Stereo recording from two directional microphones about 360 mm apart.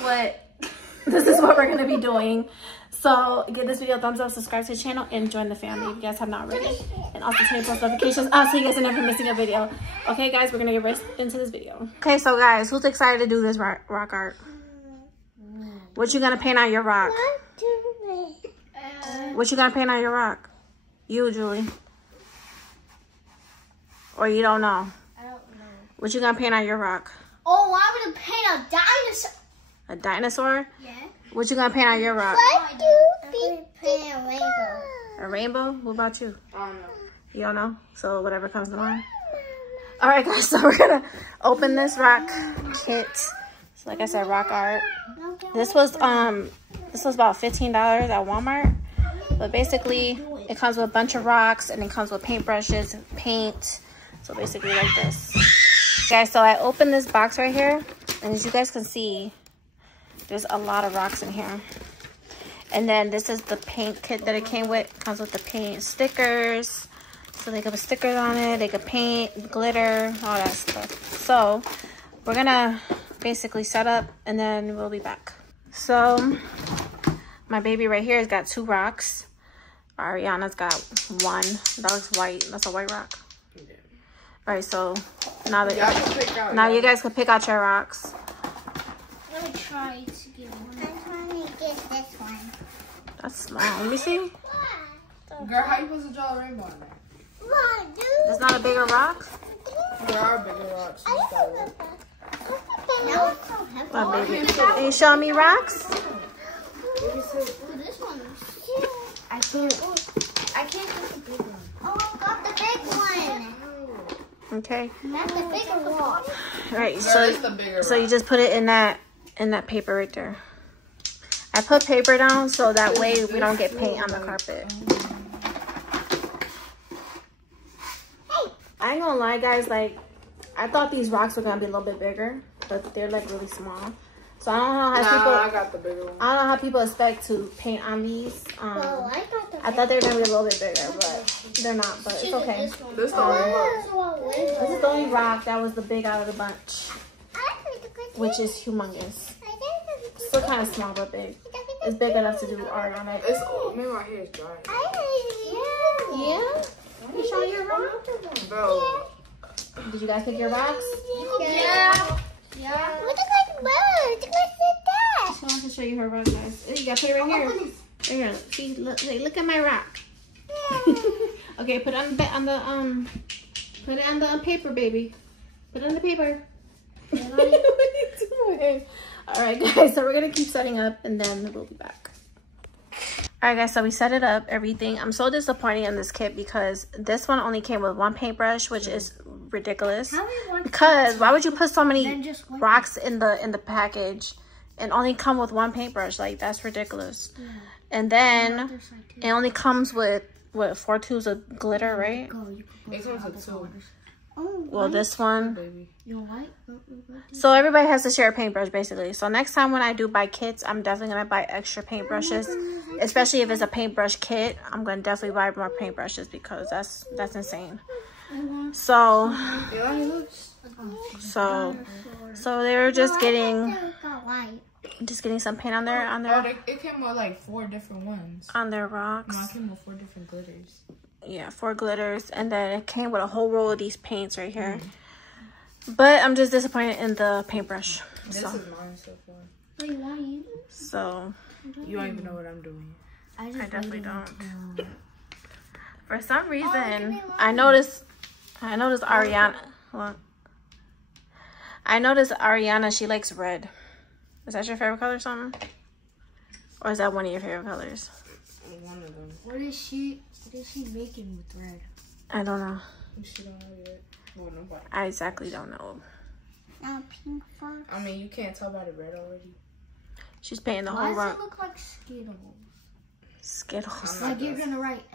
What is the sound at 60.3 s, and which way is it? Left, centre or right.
Speech, centre.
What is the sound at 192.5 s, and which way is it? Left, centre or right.
A woman's voice, centre.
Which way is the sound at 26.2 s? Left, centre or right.
Centre.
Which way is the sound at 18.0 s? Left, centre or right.
Centre.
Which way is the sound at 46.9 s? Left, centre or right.
Centre.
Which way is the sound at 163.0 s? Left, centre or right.
Centre.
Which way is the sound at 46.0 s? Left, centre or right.
Centre.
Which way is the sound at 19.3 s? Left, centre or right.
Centre.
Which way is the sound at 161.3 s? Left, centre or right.
Centre.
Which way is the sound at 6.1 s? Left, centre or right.
Centre.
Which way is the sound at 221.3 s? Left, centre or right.
Centre.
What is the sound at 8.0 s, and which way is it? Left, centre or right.
A woman's voice, centre.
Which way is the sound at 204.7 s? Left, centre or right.
Centre.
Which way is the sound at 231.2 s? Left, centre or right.
Centre.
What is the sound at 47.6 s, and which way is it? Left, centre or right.
A woman's voice, centre.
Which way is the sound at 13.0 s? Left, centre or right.
Centre.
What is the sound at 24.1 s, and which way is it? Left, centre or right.
Speech, centre.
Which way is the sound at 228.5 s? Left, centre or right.
Centre.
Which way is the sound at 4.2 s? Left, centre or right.
Centre.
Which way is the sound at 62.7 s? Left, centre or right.
Centre.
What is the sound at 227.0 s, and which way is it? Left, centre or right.
A woman's voice, centre.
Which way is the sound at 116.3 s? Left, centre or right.
Centre.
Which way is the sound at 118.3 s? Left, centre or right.
Centre.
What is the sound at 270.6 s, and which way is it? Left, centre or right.
A woman's voice, centre.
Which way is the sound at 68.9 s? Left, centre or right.
Centre.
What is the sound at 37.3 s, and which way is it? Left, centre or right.
A woman's voice, centre.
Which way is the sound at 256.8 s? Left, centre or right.
Centre.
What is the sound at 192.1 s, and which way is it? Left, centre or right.
A woman's voice, right.